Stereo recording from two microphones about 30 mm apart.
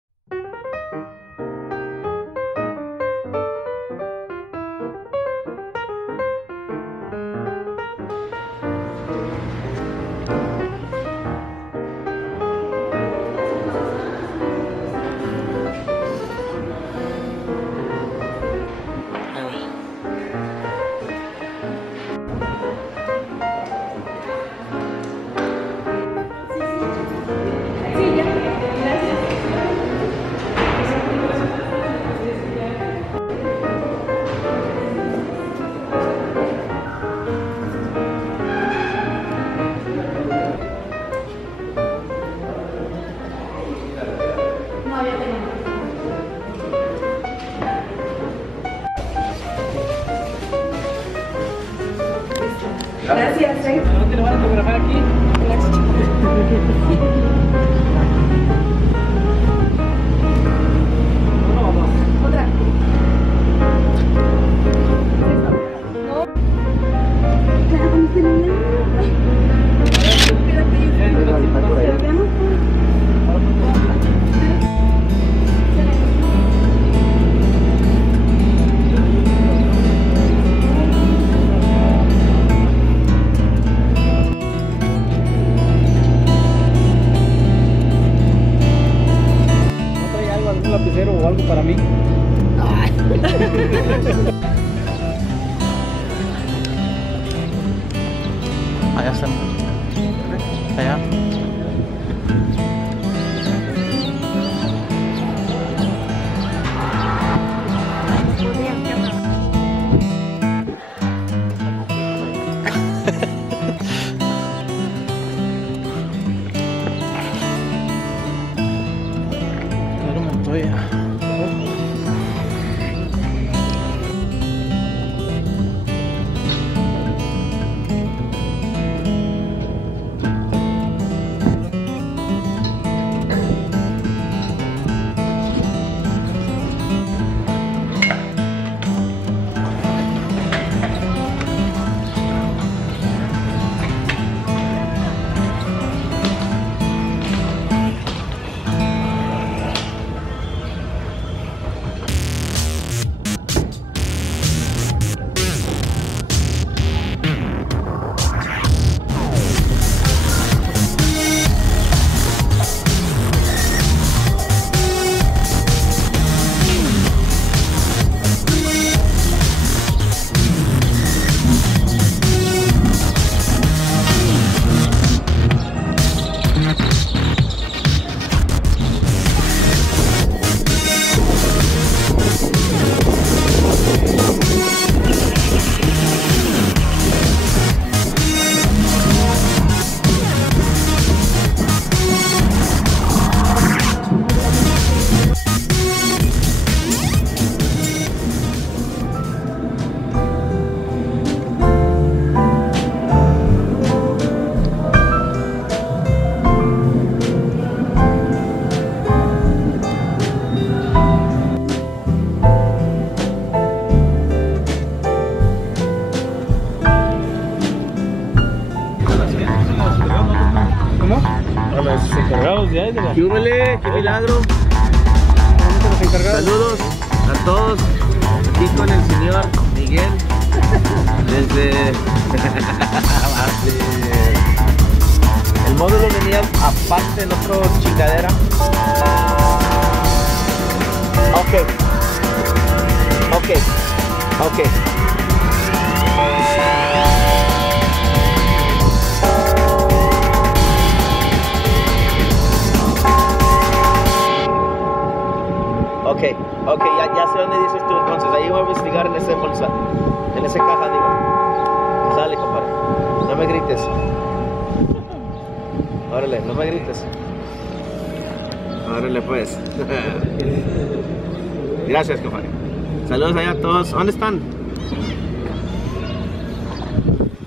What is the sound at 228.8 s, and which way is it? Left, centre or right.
Speech, centre.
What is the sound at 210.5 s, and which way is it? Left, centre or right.
Music, centre.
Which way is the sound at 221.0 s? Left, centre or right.
Centre.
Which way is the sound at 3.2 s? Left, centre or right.
Centre.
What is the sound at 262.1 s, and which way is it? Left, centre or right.
Speech, left.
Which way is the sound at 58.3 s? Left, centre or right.
Centre.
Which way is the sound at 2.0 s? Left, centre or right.
Right.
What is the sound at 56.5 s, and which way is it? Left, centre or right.
Music, left.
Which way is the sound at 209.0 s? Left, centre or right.
Centre.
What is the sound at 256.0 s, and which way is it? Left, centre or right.
Speech, left.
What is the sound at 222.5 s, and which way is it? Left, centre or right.
Music, right.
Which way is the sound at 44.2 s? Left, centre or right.
Centre.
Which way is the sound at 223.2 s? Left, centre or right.
Right.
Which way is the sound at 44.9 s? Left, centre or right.
Centre.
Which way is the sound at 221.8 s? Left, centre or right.
Centre.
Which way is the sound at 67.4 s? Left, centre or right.
Centre.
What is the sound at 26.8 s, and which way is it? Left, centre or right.
Music, centre.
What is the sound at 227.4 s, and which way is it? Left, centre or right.
Speech, centre.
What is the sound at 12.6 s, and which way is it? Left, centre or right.
Music, centre.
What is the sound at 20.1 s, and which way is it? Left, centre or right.
Music, centre.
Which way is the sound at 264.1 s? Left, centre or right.
Centre.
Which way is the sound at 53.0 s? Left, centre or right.
Centre.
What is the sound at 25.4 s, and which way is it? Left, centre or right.
Music, centre.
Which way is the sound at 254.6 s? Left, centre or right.
Left.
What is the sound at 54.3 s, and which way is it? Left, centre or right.
Vehicle, centre.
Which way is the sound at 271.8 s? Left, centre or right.
Centre.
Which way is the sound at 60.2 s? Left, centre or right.
Centre.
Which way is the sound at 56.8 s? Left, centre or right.
Centre.